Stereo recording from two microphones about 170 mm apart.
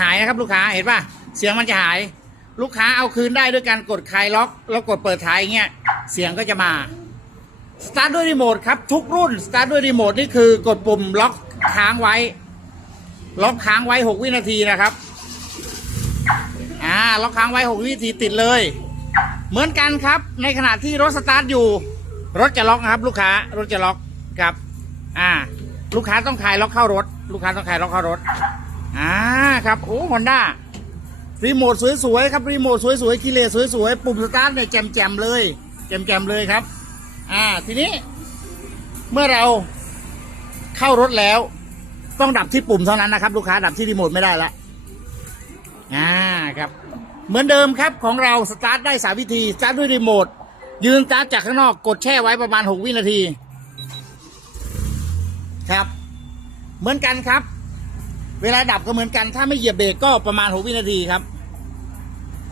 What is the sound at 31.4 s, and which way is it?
Speech, 20° right (ahead or behind).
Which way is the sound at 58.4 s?
15° right (ahead or behind).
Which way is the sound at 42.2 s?
15° right (ahead or behind).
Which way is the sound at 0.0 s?
5° right (ahead or behind).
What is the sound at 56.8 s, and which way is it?
Speech, 15° right (ahead or behind).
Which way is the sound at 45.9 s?
20° right (ahead or behind).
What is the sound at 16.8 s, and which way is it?
Speech, centre (ahead or behind).